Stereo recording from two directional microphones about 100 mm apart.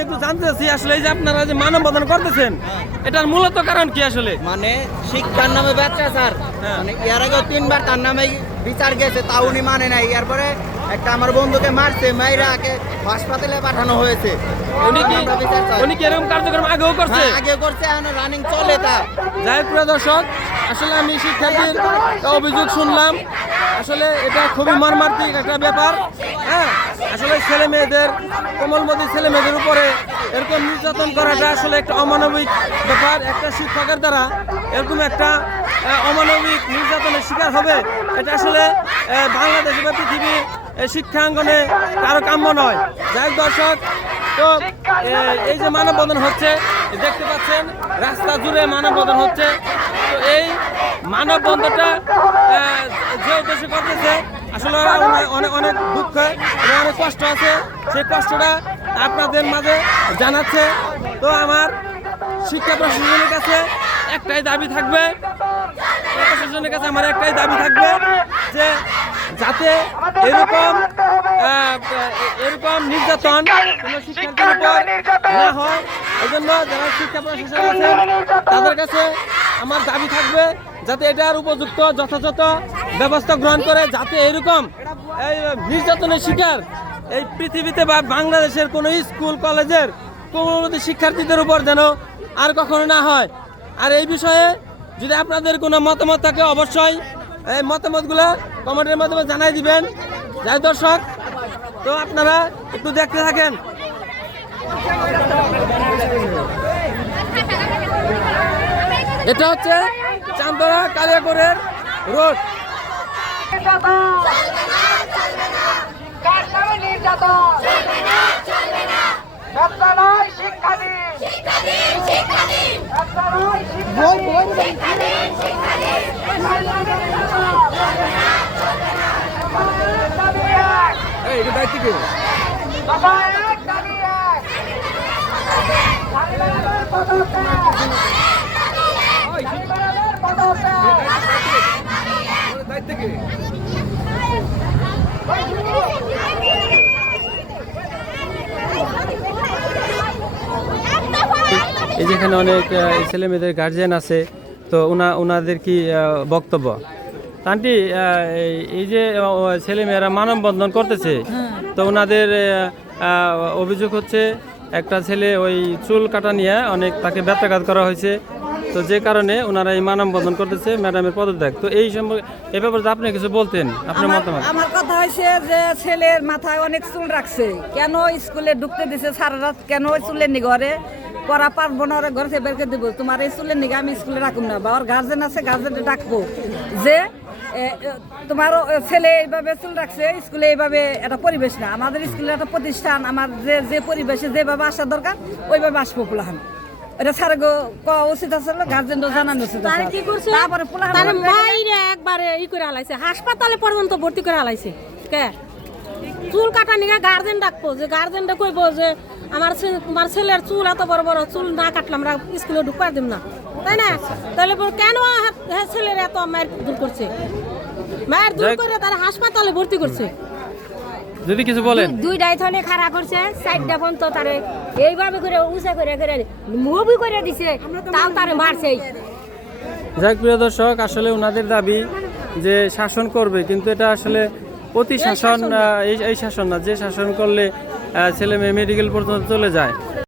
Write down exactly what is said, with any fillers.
একটু জানতে চাচ্ছি আসলে এই যে আপনারা যে মানববন্ধন করতেছেন এটার মূলত কারণ কি আসলে? মানে শিক্ষার নামে ব্যবচার, মানে এর আগেও তিনবার তার নামে বিচার গেছে, তাও উনি মানে নাই। এরপরে একটা আমার বন্ধুকে মারছে, মাইরাকে হাসপাতালে পাঠানো হয়েছে। উনি কি উনি কি এরকম কার্যক্রম আগেও করছে? আগে করছে, এখন রানিং চলে। তা যাই হোক প্রিয় দর্শক, আসলে আমি শিক্ষার্থীর অভিযোগ শুনলাম, আসলে এটা খুবই মর্মান্তিক একটা ব্যাপার। হ্যাঁ, আসলে ছেলে মেয়েদের কোমলমতি ছেলে মেয়েদের উপরে এরকম নির্যাতন করাটা আসলে একটা অমানবিক ব্যাপার। একটা শিক্ষকের দ্বারা এরকম একটা অমানবিক নির্যাতনের শিকার হবে, এটা আসলে বাংলাদেশ বা পৃথিবী শিক্ষাঙ্গনে কারো কাম্য নয়। যাই হোক দর্শক, তো এই যে মানববন্ধন হচ্ছে দেখতে পাচ্ছেন, রাস্তা জুড়ে মানববন্ধন হচ্ছে। তো এই মানববন্ধনটা যে উদ্দেশ্যে করতেছে আসলে অনেক অনেক দুঃখ এবং অনেক কষ্ট আছে, সেই কষ্টটা আপনাদের মাঝে জানাচ্ছে। তো আমার শিক্ষা প্রশাসনের কাছে একটাই দাবি থাকবে, প্রশাসনের কাছে আমার একটাই দাবি থাকবে যে যাতে এরকম এরকম নির্যাতন কোনো শিক্ষার্থীর উপর না হয়, এই জন্য যারা শিক্ষা প্রশাসন আছেন তাদের কাছে আমার দাবি থাকবে যাতে এটার উপযুক্ত যথাযথ ব্যবস্থা গ্রহণ করে, যাতে এরকম এই নির্যাতনের শিকার এই পৃথিবীতে বা বাংলাদেশের কোনো স্কুল কলেজের কোমলমতি শিক্ষার্থীদের উপর যেন আর কখনো না হয়। আর এই বিষয়ে যদি আপনাদের কোনো মতামত থাকে অবশ্যই এই মতামতগুলো কমেন্টের মাধ্যমে জানাই দিবেন। যাই দর্শক, তো আপনারা একটু দেখতে থাকেন। এটা হচ্ছে চান্দরা কালিয়াকৈরের রোড। এই যেখানে অনেক ছেলে মেয়েদের গার্জিয়ান আছে, তো ওনা ওনাদের কি বক্তব্য? আন্টি, এই যে ছেলে মেয়েরা মানববন্ধন করতেছে, তো ওনাদের অভিযোগ হচ্ছে একটা ছেলে ওই চুল কাটা নিয়ে অনেক তাকে ব্যত্যাঘাত করা হয়েছে, তো যে কারণে ওনারা এই মানববন্ধন করতেছে ম্যাডামের পদত্যাগ। তো এই সম্পর্কে এই ব্যাপারে আপনি কিছু বলতেন? আপনার মতামত? আমার কথা হয়েছে যে ছেলের মাথায় অনেক চুল রাখছে, কেন স্কুলে ঢুকতে দিছে সারা রাত, কেন ওই চুলের নি ঘরে পড়া পারবো না, ওরা ঘরে থেকে বেরকে দেবো, তোমার এই চুলের নিগে আমি স্কুলে রাখুন না, বা ওর গার্জেন আছে গার্জেনটা ডাকবো যে তোমার ছেলে এইভাবে চুল রাখছে, স্কুলে এইভাবে একটা পরিবেশ না, আমাদের স্কুলের একটা প্রতিষ্ঠান, আমার যে যে পরিবেশে যেভাবে আসা দরকার ওইভাবে আসবো পোলাহান, এটা স্যার কওয়া উচিত আছে, গার্জেনও জানানো উচিত। তারপরে পোলাহান মাইরে একবারে ই করে আলাইছে, হাসপাতালে পর্যন্ত ভর্তি করে আলাইছে। কে চুল কাটা নিয়ে গার্জেন ডাকবো, যে গার্জেনটা কইবো যে আমার তোমার ছেলের চুল এত বড় বড় চুল না কাটলাম আমরা স্কুলে ঢুকতে দিব না, তাই না? তাহলে কেন ছেলের এত মায়ের দূর করছে, মায়ের দূর করে তারা হাসপাতালে ভর্তি করছে। যদি কিছু বলেন, দুইটাই থানে খারাপ করছে, চারটা ফোন তো তারে এইভাবে করে উঁচা করে করে মুভি করে দিছে, তাও তারে মারছে। যাক প্রিয় দর্শক, আসলে ওনাদের দাবি যে শাসন করবে, কিন্তু এটা আসলে প্রতি শাসন এই শাসন না, যে শাসন করলে ছেলে মেয়ে মেডিকেল পর্যন্ত চলে যায়।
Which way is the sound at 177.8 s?
35° left (ahead or behind).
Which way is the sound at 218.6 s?
45° left (ahead or behind).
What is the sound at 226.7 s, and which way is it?
A woman's voice, 20° left (ahead or behind).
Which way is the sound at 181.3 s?
20° left (ahead or behind).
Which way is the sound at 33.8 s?
45° left (ahead or behind).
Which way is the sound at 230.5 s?
30° left (ahead or behind).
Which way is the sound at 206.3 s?
30° left (ahead or behind).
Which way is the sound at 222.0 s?
10° left (ahead or behind).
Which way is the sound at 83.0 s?
30° left (ahead or behind).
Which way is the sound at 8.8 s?
50° left (ahead or behind).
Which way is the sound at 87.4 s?
25° left (ahead or behind).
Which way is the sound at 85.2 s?
30° left (ahead or behind).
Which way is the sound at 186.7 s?
15° left (ahead or behind).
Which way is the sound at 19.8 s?
45° left (ahead or behind).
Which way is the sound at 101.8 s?
30° left (ahead or behind).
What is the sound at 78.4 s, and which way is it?
Speech, 35° left (ahead or behind).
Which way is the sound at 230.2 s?
45° left (ahead or behind).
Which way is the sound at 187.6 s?
30° left (ahead or behind).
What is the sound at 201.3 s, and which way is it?
A woman's voice, 40° left (ahead or behind).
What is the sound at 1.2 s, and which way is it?
Speech, 5° left (ahead or behind).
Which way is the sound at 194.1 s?
20° left (ahead or behind).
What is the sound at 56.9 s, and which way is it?
Speech, 45° left (ahead or behind).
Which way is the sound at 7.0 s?
80° left.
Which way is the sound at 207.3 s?
35° left (ahead or behind).